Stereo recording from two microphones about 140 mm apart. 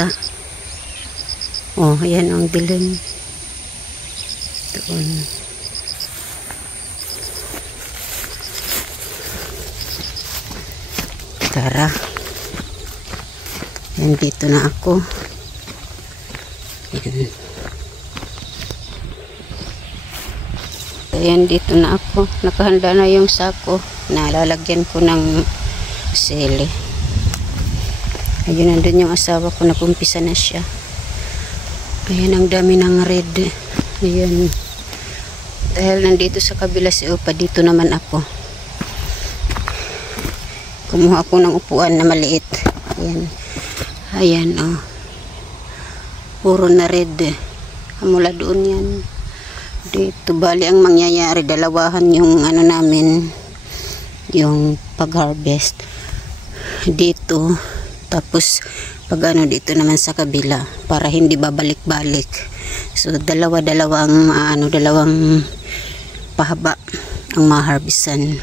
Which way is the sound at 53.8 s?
30° left (ahead or behind).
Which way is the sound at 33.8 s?
5° right (ahead or behind).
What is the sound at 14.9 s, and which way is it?
Speech, centre (ahead or behind).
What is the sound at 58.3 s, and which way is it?
Speech, 10° left (ahead or behind).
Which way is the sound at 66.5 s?
20° left (ahead or behind).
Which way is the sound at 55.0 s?
45° left (ahead or behind).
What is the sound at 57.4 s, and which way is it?
Speech, 10° right (ahead or behind).